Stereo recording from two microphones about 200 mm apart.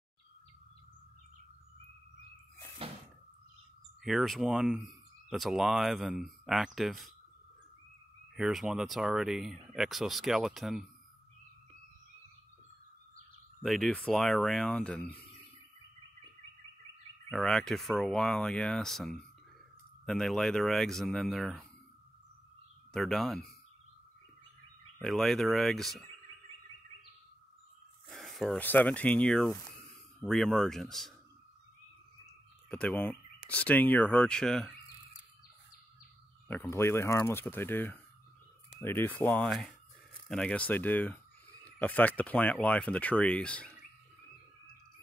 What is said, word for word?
Here's one that's alive and active. Here's one that's already exoskeleton. They do fly around and they're active for a while, I guess, and then they lay their eggs and then they're they're done. They lay their eggs for a seventeen year reemergence, but they won't sting you or hurt you. They're completely harmless, but they do they do fly, and I guess they do affect the plant life in the trees.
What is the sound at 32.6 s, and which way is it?
Speech, 5° left (ahead or behind).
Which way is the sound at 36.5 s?
10° left (ahead or behind).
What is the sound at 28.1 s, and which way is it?
Speech, centre (ahead or behind).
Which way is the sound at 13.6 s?
Centre (ahead or behind).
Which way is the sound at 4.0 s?
Centre (ahead or behind).